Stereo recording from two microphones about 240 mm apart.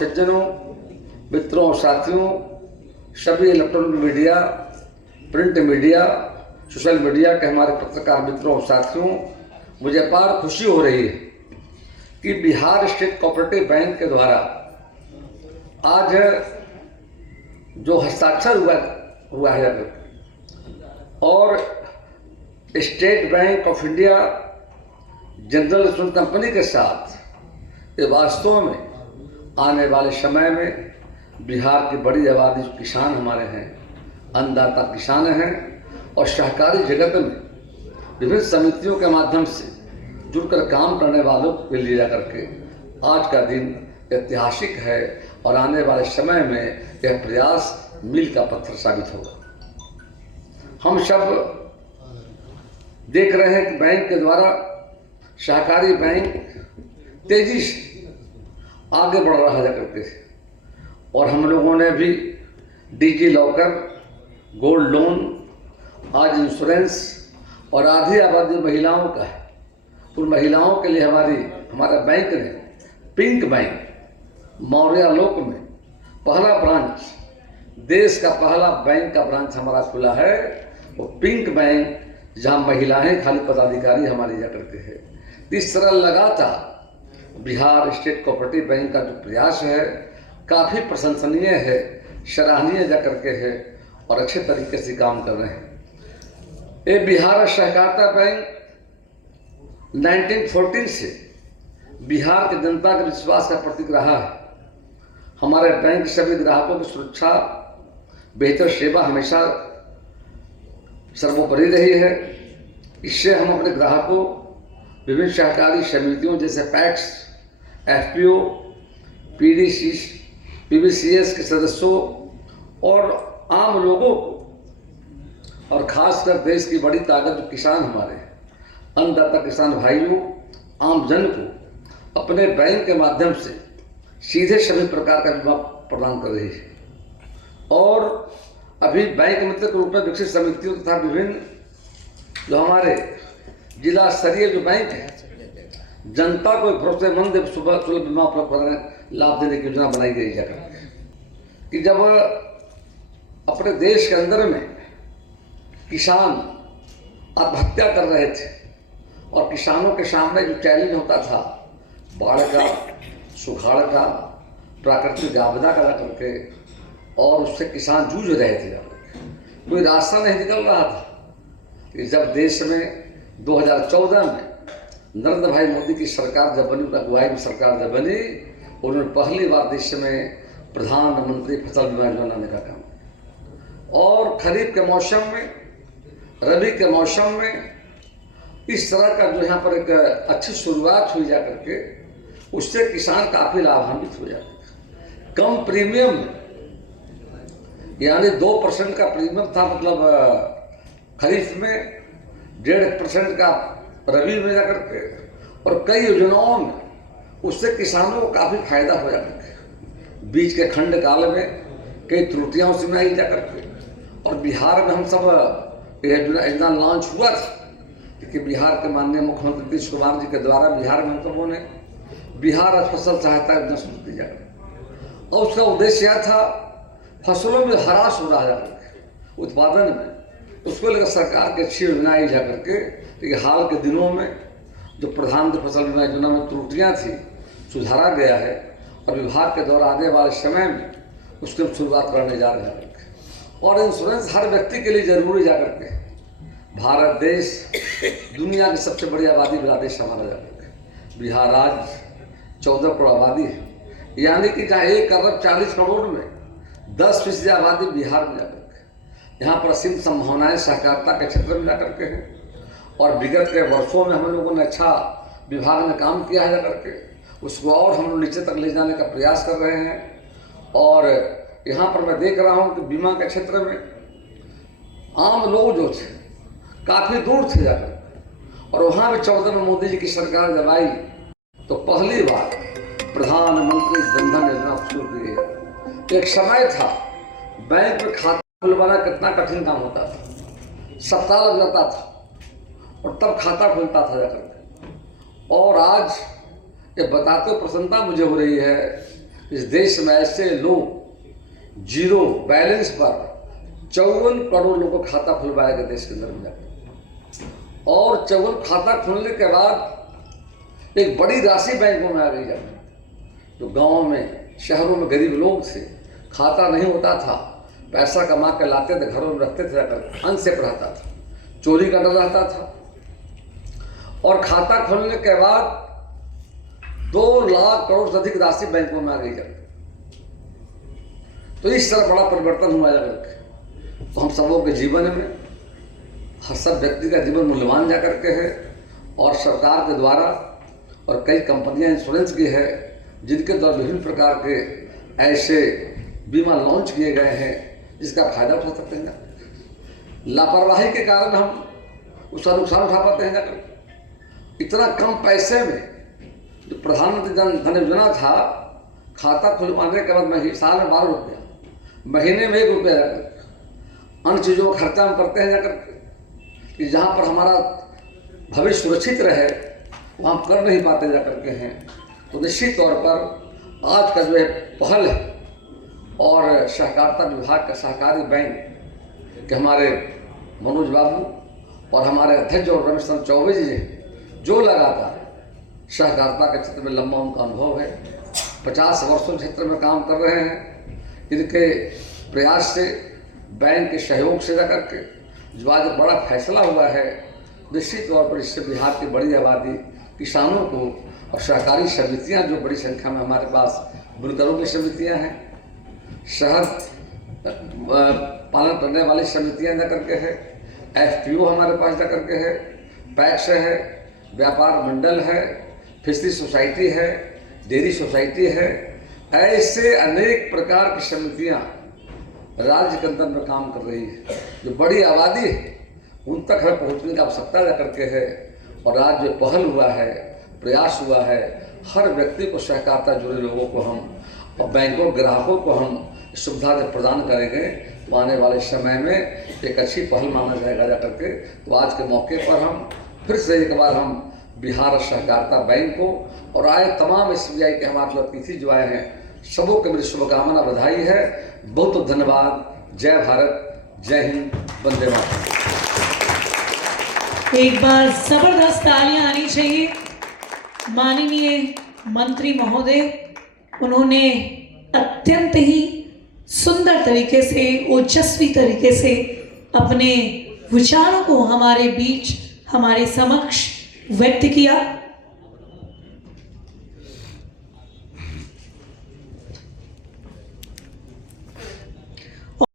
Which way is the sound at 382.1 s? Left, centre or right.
Right.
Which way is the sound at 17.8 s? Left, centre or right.
Right.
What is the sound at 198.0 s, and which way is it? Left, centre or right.
A man's voice, right.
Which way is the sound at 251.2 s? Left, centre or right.
Right.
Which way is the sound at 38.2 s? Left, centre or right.
Right.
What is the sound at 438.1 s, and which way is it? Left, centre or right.
A man's voice, right.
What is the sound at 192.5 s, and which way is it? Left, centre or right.
A man's voice, right.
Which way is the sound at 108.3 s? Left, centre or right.
Right.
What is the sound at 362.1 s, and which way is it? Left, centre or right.
A man's voice, right.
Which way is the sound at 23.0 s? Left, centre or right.
Right.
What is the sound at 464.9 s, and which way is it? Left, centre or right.
Female singing, right.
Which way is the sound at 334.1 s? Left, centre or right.
Right.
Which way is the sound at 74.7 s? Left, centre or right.
Right.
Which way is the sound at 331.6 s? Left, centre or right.
Right.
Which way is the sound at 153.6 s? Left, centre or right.
Right.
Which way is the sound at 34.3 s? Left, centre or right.
Right.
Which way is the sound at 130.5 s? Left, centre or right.
Right.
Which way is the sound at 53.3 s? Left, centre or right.
Right.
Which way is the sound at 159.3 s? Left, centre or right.
Right.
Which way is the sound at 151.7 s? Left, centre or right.
Right.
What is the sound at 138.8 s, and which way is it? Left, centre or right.
Speech, right.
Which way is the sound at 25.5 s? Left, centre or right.
Right.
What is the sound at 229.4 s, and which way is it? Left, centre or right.
A man's voice, right.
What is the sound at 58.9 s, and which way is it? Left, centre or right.
A man's voice, right.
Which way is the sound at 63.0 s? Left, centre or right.
Right.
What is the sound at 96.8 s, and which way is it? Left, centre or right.
A man's voice, right.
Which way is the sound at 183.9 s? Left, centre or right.
Right.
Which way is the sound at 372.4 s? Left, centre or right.
Right.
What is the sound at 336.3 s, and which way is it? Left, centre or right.
A woman's voice, right.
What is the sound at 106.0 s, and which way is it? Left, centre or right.
A man's voice, right.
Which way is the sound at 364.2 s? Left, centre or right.
Right.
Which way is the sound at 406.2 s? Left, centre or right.
Right.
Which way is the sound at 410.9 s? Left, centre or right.
Right.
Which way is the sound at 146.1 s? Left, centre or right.
Right.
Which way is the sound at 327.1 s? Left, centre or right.
Right.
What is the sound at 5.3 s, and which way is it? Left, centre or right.
A man's voice, right.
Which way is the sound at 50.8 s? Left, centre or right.
Right.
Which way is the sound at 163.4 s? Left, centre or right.
Right.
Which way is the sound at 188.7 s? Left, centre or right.
Right.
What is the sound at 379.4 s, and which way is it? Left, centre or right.
A man's voice, right.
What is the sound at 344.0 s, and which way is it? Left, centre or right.
A man's voice, right.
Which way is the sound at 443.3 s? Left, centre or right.
Right.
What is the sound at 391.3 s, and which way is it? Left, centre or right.
A man's voice, right.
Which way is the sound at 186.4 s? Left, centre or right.
Right.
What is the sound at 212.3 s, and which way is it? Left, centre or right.
A man's voice, right.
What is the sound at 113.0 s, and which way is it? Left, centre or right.
A man's voice, right.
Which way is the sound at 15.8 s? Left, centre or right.
Right.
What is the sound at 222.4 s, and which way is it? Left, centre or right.
A man's voice, right.